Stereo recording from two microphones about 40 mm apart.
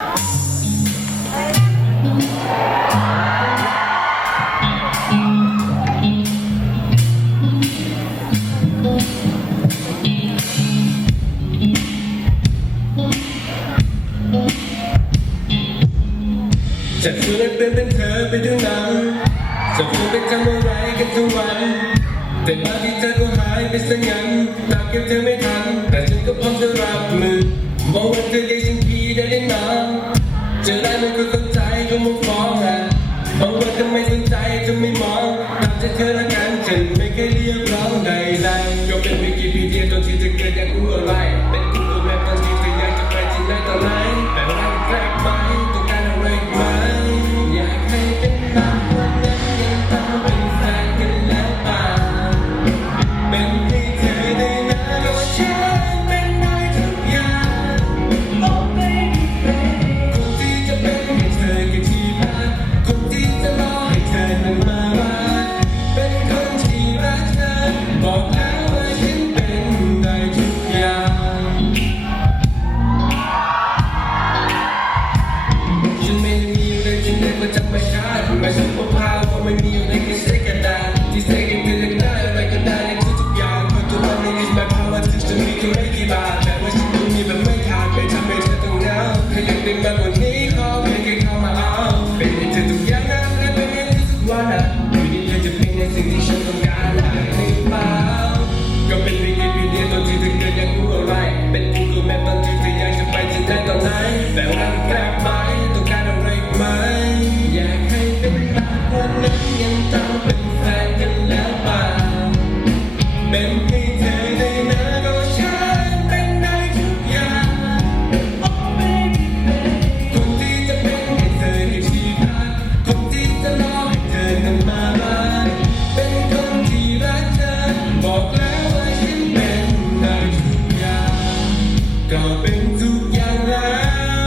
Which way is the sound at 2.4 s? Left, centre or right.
Centre.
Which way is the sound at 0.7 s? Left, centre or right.
Left.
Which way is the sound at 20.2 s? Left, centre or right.
Left.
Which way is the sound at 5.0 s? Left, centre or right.
Centre.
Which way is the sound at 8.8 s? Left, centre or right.
Left.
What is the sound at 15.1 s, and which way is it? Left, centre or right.
Music, left.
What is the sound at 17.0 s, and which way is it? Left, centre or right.
Music, left.